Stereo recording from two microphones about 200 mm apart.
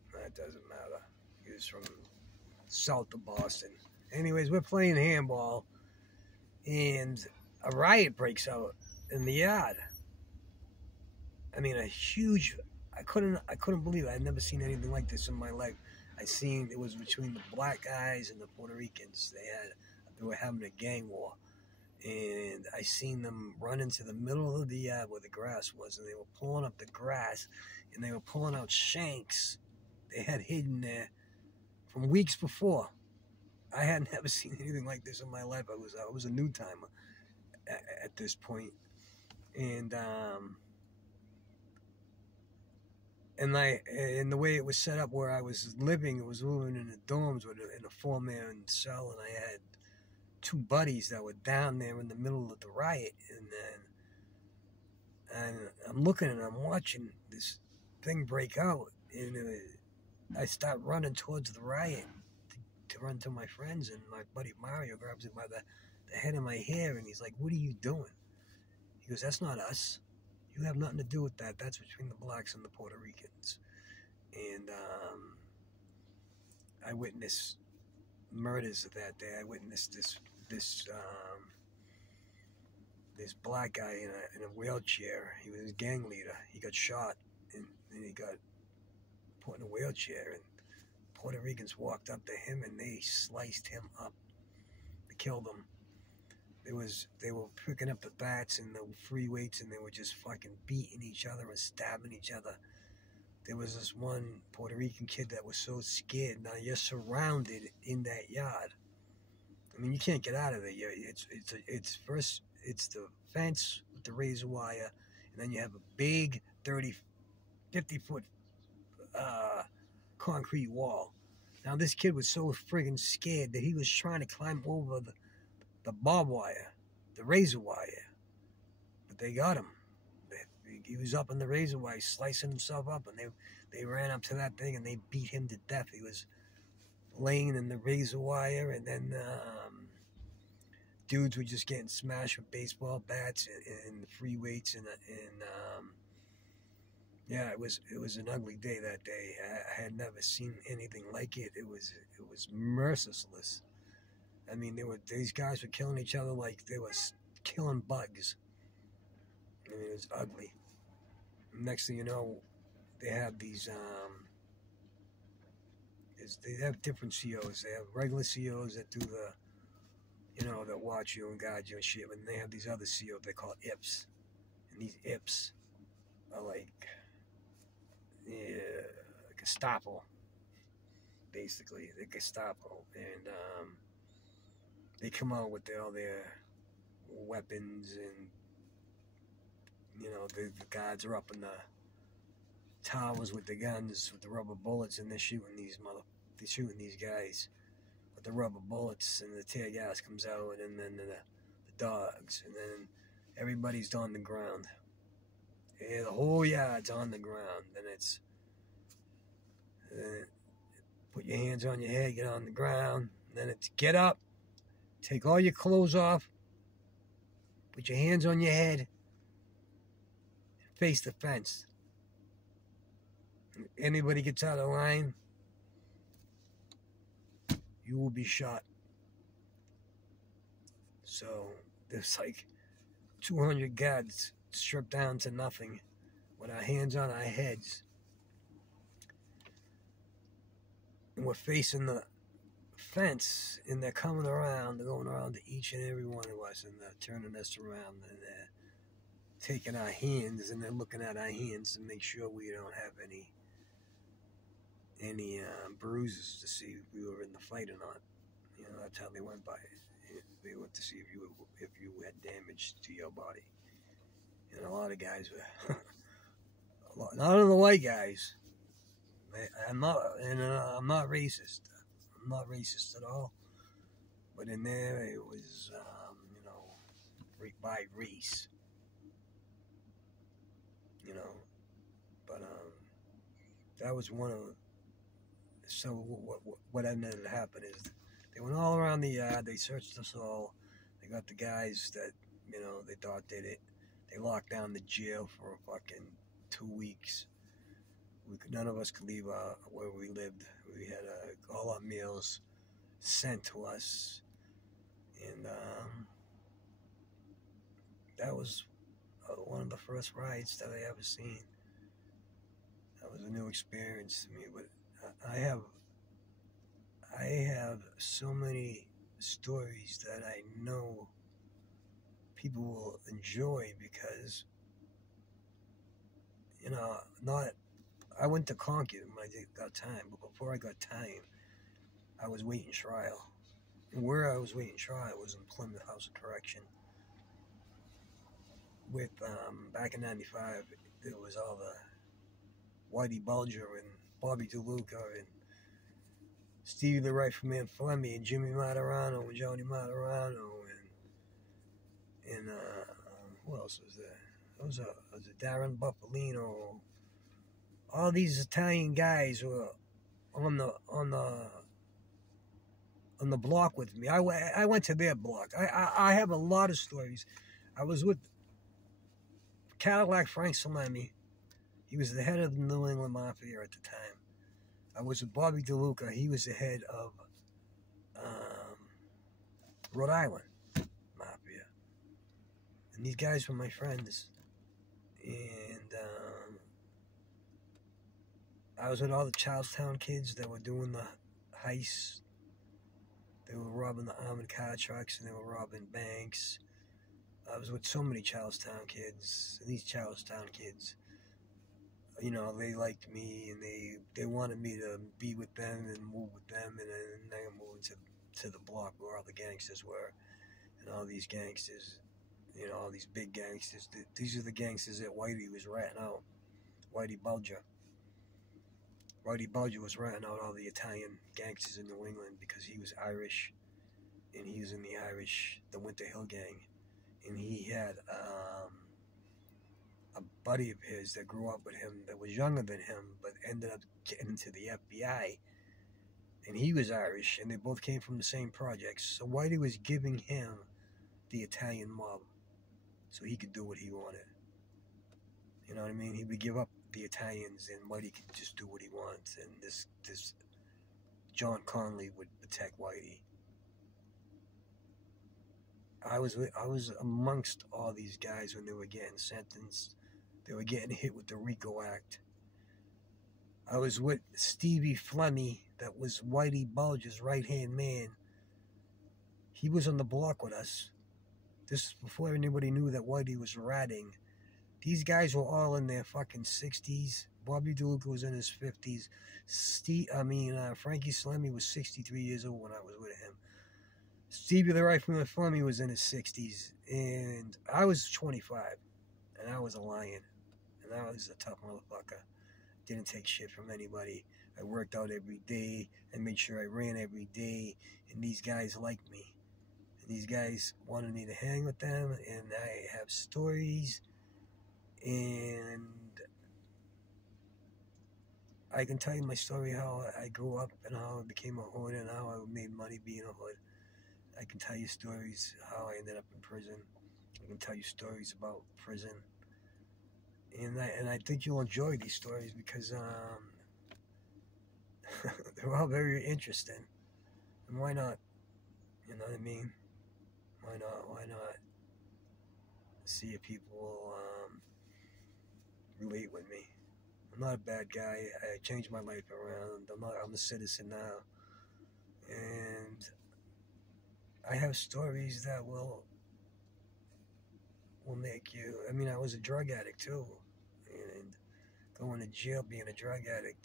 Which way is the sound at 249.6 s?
10° right (ahead or behind).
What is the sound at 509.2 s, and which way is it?
Speech, 15° right (ahead or behind).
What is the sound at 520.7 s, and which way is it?
Speech, 10° right (ahead or behind).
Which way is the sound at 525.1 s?
10° right (ahead or behind).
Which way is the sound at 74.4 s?
15° right (ahead or behind).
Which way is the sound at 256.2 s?
90° right.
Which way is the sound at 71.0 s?
15° right (ahead or behind).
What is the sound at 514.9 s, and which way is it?
Speech, 15° right (ahead or behind).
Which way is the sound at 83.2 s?
10° right (ahead or behind).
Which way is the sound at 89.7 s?
10° right (ahead or behind).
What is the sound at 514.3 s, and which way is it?
Speech, 90° right.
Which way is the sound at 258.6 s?
10° right (ahead or behind).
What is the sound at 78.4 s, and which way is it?
Speech, 15° right (ahead or behind).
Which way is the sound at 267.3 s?
10° right (ahead or behind).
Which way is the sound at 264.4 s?
10° right (ahead or behind).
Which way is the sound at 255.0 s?
10° right (ahead or behind).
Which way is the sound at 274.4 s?
10° right (ahead or behind).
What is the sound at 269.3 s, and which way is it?
Speech, 10° right (ahead or behind).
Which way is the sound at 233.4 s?
10° right (ahead or behind).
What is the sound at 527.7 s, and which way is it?
Speech, 10° right (ahead or behind).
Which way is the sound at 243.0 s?
10° right (ahead or behind).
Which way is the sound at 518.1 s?
15° right (ahead or behind).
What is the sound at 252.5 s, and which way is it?
Speech, 5° right (ahead or behind).